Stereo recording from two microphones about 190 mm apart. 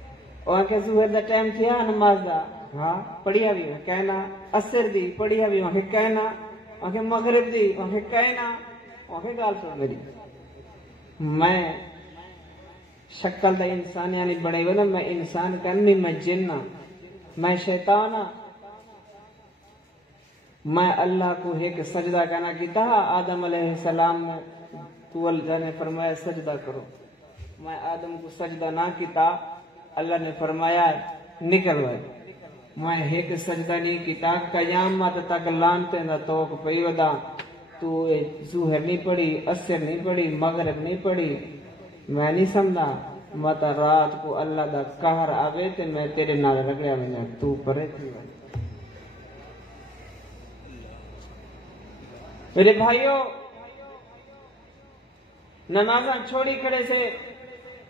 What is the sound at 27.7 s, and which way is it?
A man's voice, 25° left (ahead or behind).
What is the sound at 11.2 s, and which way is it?
A man's voice, 25° left (ahead or behind).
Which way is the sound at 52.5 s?
25° left (ahead or behind).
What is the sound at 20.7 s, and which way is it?
A man's voice, 25° left (ahead or behind).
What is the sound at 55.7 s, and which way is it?
A man's voice, 25° left (ahead or behind).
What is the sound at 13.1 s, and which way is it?
A man's voice, 25° left (ahead or behind).